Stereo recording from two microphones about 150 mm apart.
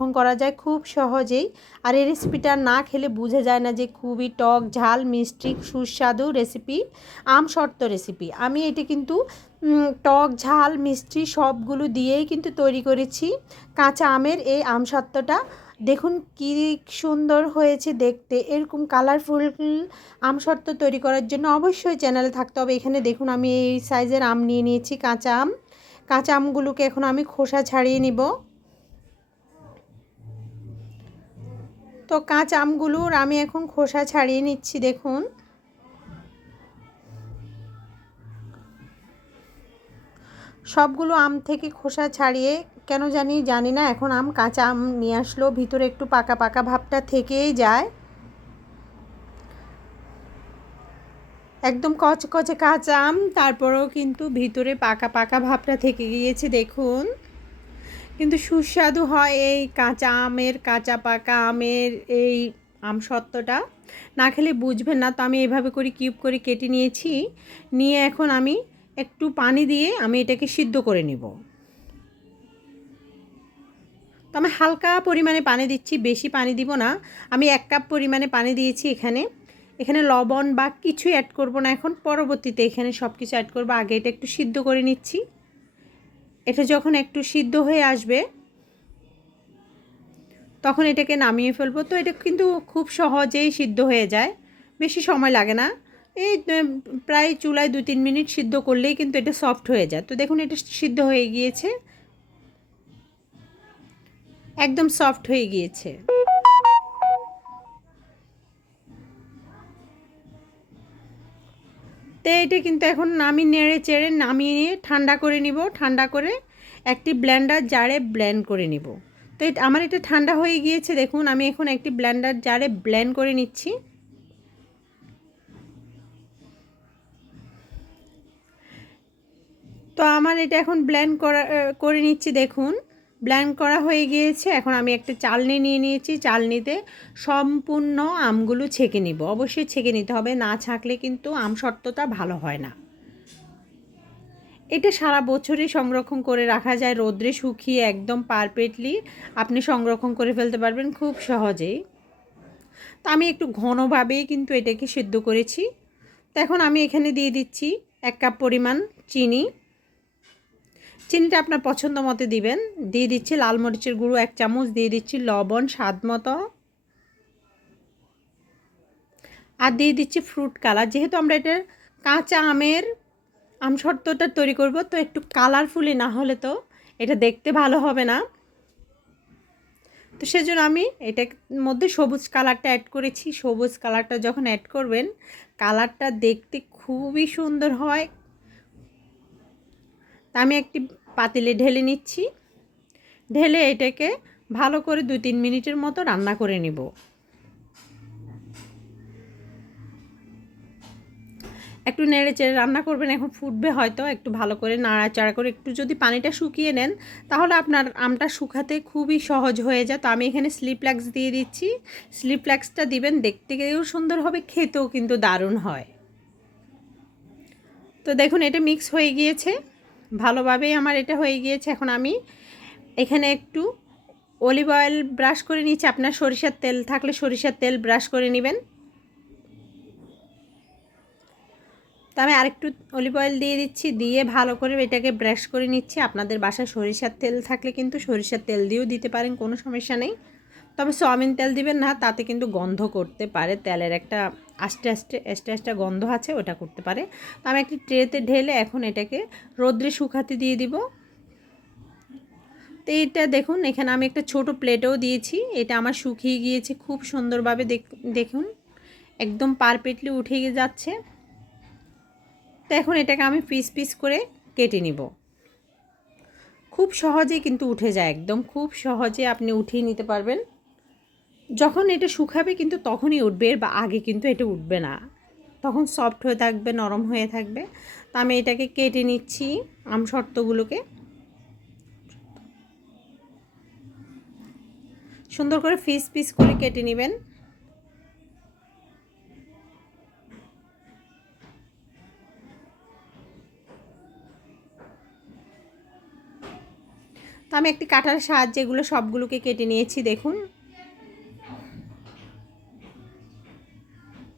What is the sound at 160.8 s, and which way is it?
Speech, 15° left (ahead or behind).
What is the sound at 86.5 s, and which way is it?
Speech, 10° left (ahead or behind).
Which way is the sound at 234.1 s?
15° left (ahead or behind).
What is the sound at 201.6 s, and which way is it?
A woman's voice, 10° left (ahead or behind).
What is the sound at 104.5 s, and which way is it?
Speech, 5° left (ahead or behind).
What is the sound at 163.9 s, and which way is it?
Speech, 10° left (ahead or behind).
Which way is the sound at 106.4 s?
10° right (ahead or behind).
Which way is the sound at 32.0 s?
Centre (ahead or behind).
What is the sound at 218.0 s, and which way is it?
A woman's voice, 5° left (ahead or behind).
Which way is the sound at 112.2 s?
10° left (ahead or behind).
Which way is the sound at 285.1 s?
15° left (ahead or behind).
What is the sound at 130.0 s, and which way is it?
Speech, 15° left (ahead or behind).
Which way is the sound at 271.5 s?
10° left (ahead or behind).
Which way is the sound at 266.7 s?
15° left (ahead or behind).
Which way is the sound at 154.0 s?
20° left (ahead or behind).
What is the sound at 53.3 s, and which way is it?
Speech, 35° left (ahead or behind).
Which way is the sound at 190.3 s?
10° left (ahead or behind).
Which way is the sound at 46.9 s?
Centre (ahead or behind).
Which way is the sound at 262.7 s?
10° left (ahead or behind).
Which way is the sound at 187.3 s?
10° left (ahead or behind).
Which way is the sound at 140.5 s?
10° left (ahead or behind).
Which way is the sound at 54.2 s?
10° left (ahead or behind).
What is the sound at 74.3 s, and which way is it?
Speech, 10° left (ahead or behind).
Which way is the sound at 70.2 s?
15° left (ahead or behind).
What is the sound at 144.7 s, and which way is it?
A woman's voice, 10° left (ahead or behind).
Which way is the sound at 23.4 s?
5° right (ahead or behind).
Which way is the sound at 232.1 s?
15° left (ahead or behind).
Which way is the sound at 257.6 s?
Centre (ahead or behind).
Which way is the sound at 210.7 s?
Centre (ahead or behind).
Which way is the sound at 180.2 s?
5° left (ahead or behind).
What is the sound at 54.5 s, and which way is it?
A woman's voice, centre (ahead or behind).